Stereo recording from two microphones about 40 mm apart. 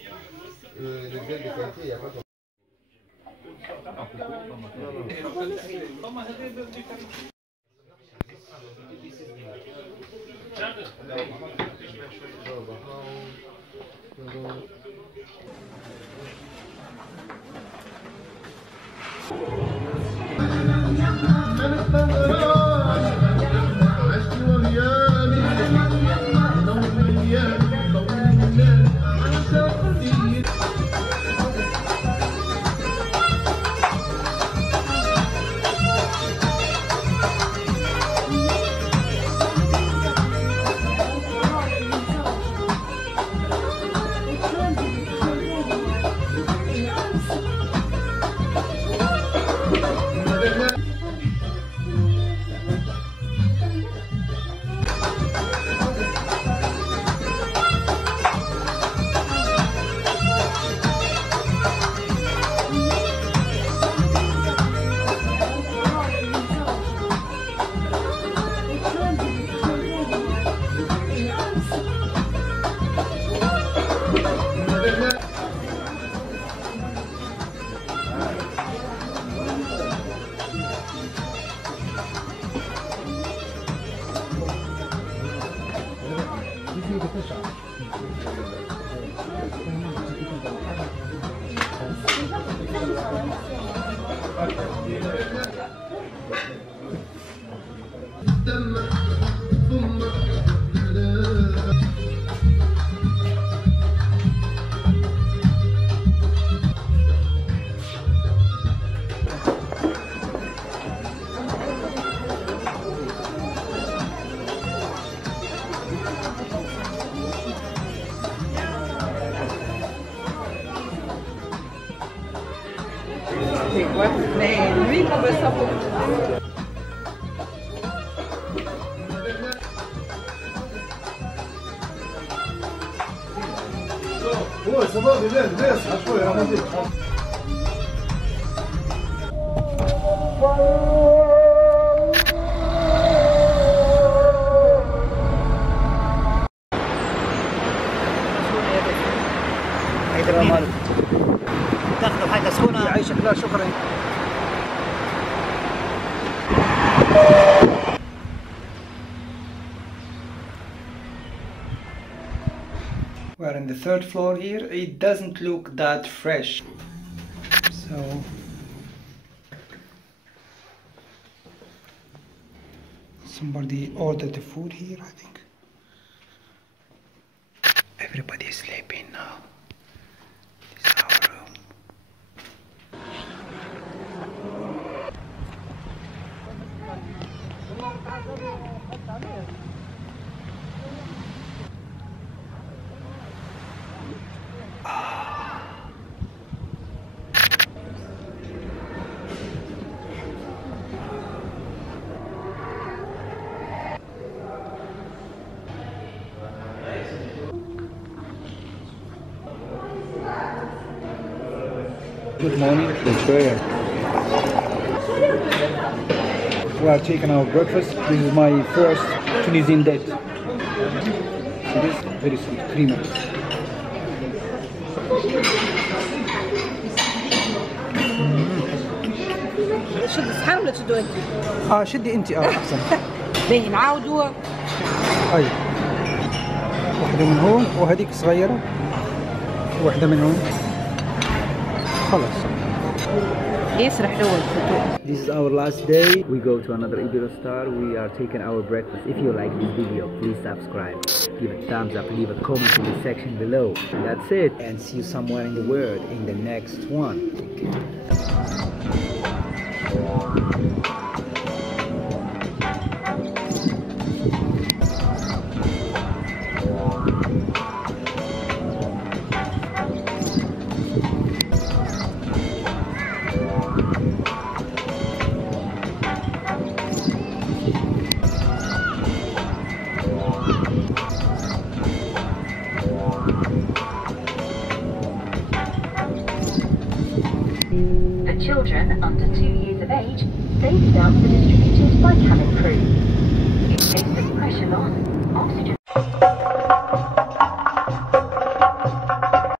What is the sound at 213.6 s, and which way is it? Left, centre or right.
Clip-clop, centre.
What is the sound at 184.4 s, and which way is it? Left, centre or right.
Vehicle, centre.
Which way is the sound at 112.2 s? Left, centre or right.
Centre.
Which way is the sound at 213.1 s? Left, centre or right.
Centre.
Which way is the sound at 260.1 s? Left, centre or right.
Centre.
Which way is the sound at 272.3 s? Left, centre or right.
Centre.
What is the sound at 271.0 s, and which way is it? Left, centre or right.
Music, centre.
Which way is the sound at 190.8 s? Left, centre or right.
Centre.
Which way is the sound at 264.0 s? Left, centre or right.
Centre.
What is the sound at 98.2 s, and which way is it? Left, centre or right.
Music, centre.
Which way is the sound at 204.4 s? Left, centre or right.
Centre.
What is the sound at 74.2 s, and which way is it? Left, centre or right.
Music, centre.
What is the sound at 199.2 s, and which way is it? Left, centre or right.
Music, centre.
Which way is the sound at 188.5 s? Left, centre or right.
Centre.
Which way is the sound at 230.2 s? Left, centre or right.
Right.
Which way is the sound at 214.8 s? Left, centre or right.
Centre.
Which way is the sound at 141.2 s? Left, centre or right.
Centre.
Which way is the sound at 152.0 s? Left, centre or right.
Centre.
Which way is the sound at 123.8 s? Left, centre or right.
Centre.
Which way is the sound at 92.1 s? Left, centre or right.
Left.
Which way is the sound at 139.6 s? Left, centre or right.
Right.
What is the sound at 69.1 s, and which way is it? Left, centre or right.
Music, centre.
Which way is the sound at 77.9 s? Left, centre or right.
Centre.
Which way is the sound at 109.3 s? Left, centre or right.
Centre.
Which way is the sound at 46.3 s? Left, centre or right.
Centre.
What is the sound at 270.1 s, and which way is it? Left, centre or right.
Music, left.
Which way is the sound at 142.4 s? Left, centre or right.
Right.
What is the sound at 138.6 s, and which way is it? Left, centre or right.
Bagpipes, centre.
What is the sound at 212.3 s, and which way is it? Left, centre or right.
Speech, centre.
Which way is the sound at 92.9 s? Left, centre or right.
Centre.